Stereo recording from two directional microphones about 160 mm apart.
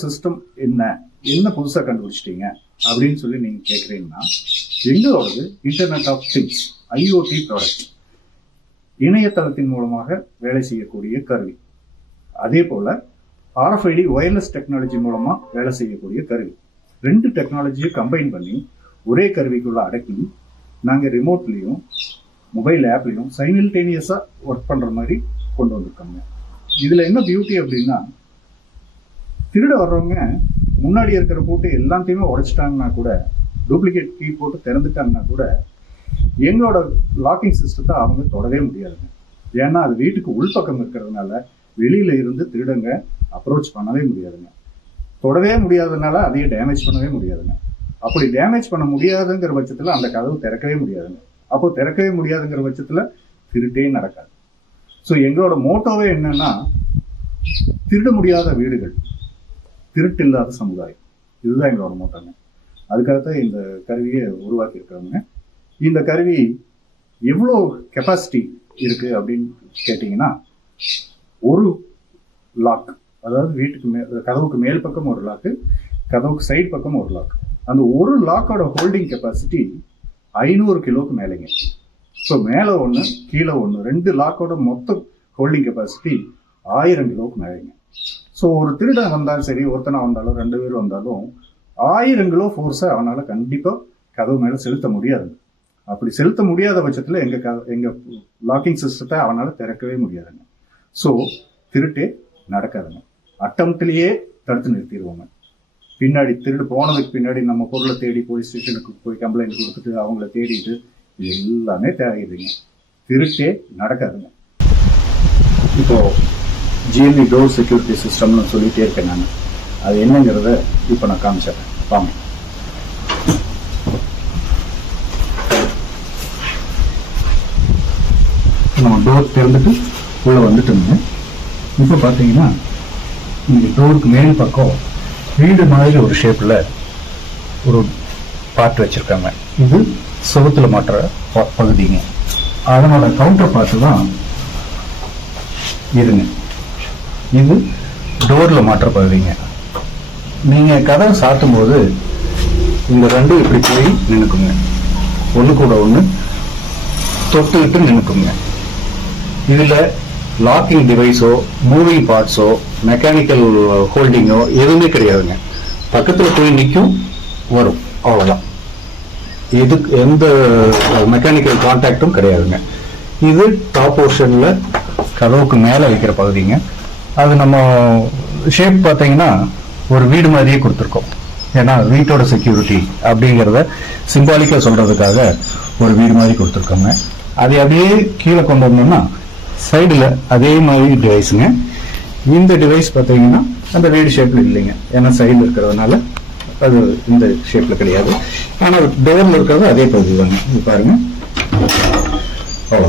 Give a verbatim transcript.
System என்ன என்ன புதுசாக கண்டுபிடிச்சிட்டீங்க அப்படின்னு சொல்லி நீங்கள் கேட்குறீங்கன்னா, எங்களோடது internet of things IoT product, இணையதளத்தின் மூலமாக வேலை செய்யக்கூடிய கருவி. அதே போல ஆர்எஃப்ஐடி ஒயர்லெஸ் டெக்னாலஜி மூலமா வேலை செய்யக்கூடிய கருவி. ரெண்டு டெக்னாலஜியை கம்பைன் பண்ணி ஒரே கருவிக்குள்ள அடக்கி நாங்கள் ரிமோட்லையும் மொபைல் ஆப்லையும் சைமில்டேனியஸாக ஒர்க் பண்ணுற மாதிரி கொண்டு வந்திருக்காங்க. இதில் என்ன பியூட்டி அப்படின்னா, திருட வர்றவங்க முன்னாடி இருக்கிற போட்டு எல்லாத்தையுமே உடைச்சிட்டாங்கன்னா கூட, டூப்ளிகேட் கீ போட்டு திறந்துட்டாங்கன்னா கூட எங்களோட லாக்கிங் சிஸ்டத்தை அவங்க தொடவே முடியாதுங்க. ஏன்னா அது வீட்டுக்கு உள்பக்கம் இருக்கிறதுனால வெளியில இருந்து திருடங்க அப்ரோச் பண்ணவே முடியாதுங்க. தொடவே முடியாததுனால அதையும் டேமேஜ் பண்ணவே முடியாதுங்க. அப்படி டேமேஜ் பண்ண முடியாதுங்கிற பட்சத்தில் அந்த கதவு திறக்கவே முடியாதுங்க. அப்போ திறக்கவே முடியாதுங்கிற பட்சத்தில் திருட்டே நடக்காது. ஸோ எங்களோட மோட்டோவே என்னன்னா, திருட முடியாத வீடுகள், திருட்டு இல்லாத சமுதாயம். இதுதான் எங்களோட மோட்டோங்க. அதுக்காகத்தான் இந்த கருவியை உருவாக்கி இருக்கிறவங்க. இந்த கருவி எவ்வளோ கெப்பாசிட்டி இருக்கு அப்படின்னு கேட்டிங்கன்னா, ஒரு லாக், அதாவது வீட்டுக்கு மே கதவுக்கு மேல் பக்கம் ஒரு லாக்கு, கதவுக்கு சைடு பக்கம் ஒரு லாக். அந்த ஒரு லாக்கோட ஹோல்டிங் கெப்பாசிட்டி ஐநூறு கிலோக்கு மேலேங்க. ஸோ மேலே ஒன்று கீழே ஒன்று, ரெண்டு லாக்கோட மொத்த ஹோல்டிங் கெப்பாசிட்டி ஆயிரம் கிலோவுக்கு மேலேங்க. ஸோ ஒரு திருடன் வந்தாலும் சரி, ஒருத்தனை வந்தாலும் ரெண்டு பேர் வந்தாலும் ஆயிரம் கிலோ ஃபோர்ஸை அவனால் கண்டிப்பாக கதவு மேலே செலுத்த முடியாது. அப்படி செலுத்த முடியாத பட்சத்தில் எங்கள் க எங்கள் லாக்கிங் சிஸ்டத்தை அவனால் திறக்கவே முடியாதுங்க. ஸோ திருட்டே நடக்காதுங்க. அட்டம்ப்ட்லேயே தடுத்து நிறுத்திடுவோங்க. பின்னாடி திருடு போனதுக்கு பின்னாடி நம்ம பொருளை தேடி போலீஸ் ஸ்டேஷனுக்கு போய் கம்ப்ளைண்ட் கொடுத்துட்டு அவங்கள தேடிட்டு இது எல்லாமே தேவையில்லைங்க. திருட்டே நடக்காதுங்க. இப்போ ஜிஎல்இ டோர் செக்யூரிட்டி சிஸ்டம்னு சொல்லிட்டே இருக்கேன் நான். அது என்னங்கிறத இப்போ நான் காமிச்சிடுறேன். வாங்க. நம்ம டோர் திறந்துட்டு உள்ள வந்துட்டோங்க. இப்போ பார்த்தீங்கன்னா இந்த டோருக்கு மேல் பக்கம் வீடு மாதிரி ஒரு ஷேப்பில் ஒரு பார்ட் வச்சுருக்காங்க. இது சுவத்தில் மாற்ற பகுதிங்க. அதனோட கவுண்டர் பார்ட்டு தான் இதுங்க. இது டோரில் மாற்ற பகுதிங்க. நீங்கள் கதவை சாத்தும் போது இந்த ரெண்டும் இப்படி போய் நின்றுக்குங்க. ஒன்று கூட ஒன்று தொட்டுக்கிட்டு நின்றுக்குங்க. இதில் லாக்கிங் டிவைஸோ மூவிங் பார்ட்ஸோ மெக்கானிக்கல் ஹோல்டிங்கோ எதுவுமே கிடையாதுங்க. பக்கத்தில் போய் நிற்கும், வரும், அவ்வளோதான். எதுக்கு எந்த மெக்கானிக்கல் கான்டாக்டும் கிடையாதுங்க. இது டாப் போர்ஷனில் கதவுக்கு மேலே வைக்கிற பகுதிங்க. அது நம்ம ஷேப் பார்த்தீங்கன்னா ஒரு வீடு மாதிரியே கொடுத்துருக்கோம். ஏன்னா வீட்டோட செக்யூரிட்டி அப்படிங்கிறத சிம்பாலிக்காக சொல்கிறதுக்காக ஒரு வீடு மாதிரி கொடுத்துருக்கோங்க. அதை அப்படியே கீழே கொண்டு வந்தோம்னா சைடில் அதே மாதிரி டிவைஸுங்க. இந்த டிவைஸ் பார்த்தீங்கன்னா அந்த வீடு ஷேப்பில் இல்லைங்க. ஏன்னா சைடில் இருக்கிறதுனால அது இந்த ஷேப்பில் கிடையாது. ஆனால் டோரில் இருக்கிறது அதே பகுதி தாங்க. இது பாருங்க, அவ்வளோ.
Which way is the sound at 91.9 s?
20° left (ahead or behind).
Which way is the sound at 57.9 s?
15° left (ahead or behind).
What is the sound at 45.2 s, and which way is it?
Speech, 15° left (ahead or behind).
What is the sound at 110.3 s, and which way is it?
Speech, 20° left (ahead or behind).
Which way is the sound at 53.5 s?
15° left (ahead or behind).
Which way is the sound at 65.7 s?
20° left (ahead or behind).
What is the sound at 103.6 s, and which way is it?
Speech, 20° left (ahead or behind).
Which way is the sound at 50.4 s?
20° left (ahead or behind).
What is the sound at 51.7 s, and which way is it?
Speech, 20° left (ahead or behind).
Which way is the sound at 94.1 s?
20° left (ahead or behind).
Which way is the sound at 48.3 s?
20° left (ahead or behind).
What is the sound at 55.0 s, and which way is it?
A man's voice, 20° left (ahead or behind).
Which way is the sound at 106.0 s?
15° left (ahead or behind).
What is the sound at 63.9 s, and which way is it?
Speech, 15° left (ahead or behind).